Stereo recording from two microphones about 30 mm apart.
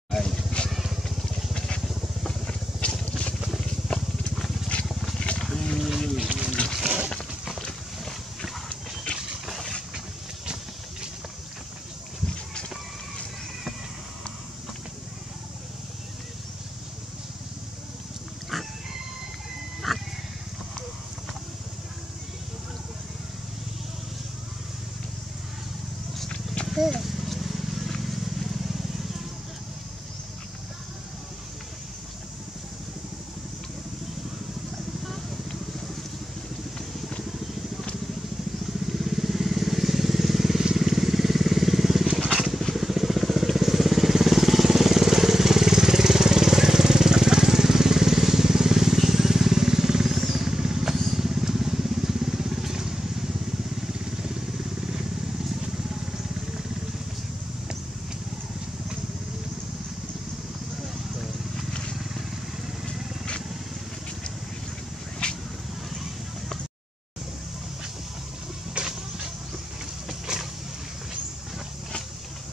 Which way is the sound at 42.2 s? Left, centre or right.
Right.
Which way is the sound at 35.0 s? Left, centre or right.
Centre.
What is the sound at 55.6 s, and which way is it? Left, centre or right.
Vehicle, centre.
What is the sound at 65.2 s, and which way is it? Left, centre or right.
Vehicle, left.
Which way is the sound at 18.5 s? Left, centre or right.
Centre.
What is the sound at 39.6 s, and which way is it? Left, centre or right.
Vehicle, centre.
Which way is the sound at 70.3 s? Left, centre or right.
Right.